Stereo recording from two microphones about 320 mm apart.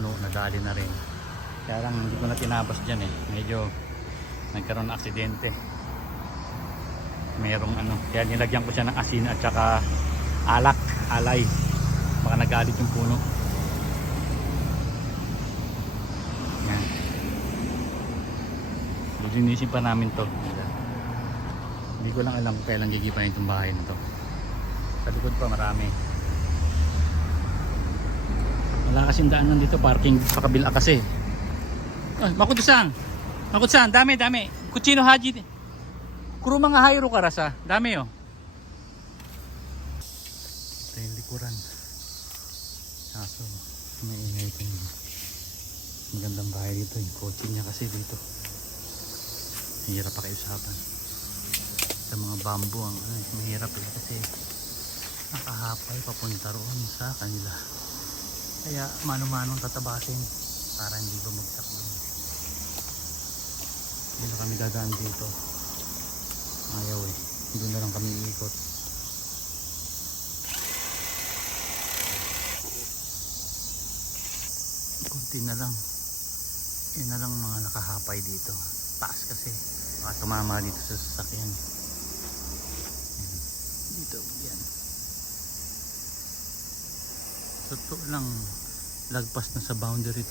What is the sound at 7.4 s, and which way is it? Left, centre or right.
Speech, centre.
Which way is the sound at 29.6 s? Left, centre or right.
Centre.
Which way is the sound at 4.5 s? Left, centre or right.
Centre.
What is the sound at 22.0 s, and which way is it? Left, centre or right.
Speech, centre.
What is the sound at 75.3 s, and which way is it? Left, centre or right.
Cricket, centre.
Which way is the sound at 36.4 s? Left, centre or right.
Centre.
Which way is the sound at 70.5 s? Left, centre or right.
Centre.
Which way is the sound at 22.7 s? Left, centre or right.
Centre.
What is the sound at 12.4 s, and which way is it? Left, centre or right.
Cricket, centre.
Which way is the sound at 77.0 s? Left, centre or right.
Centre.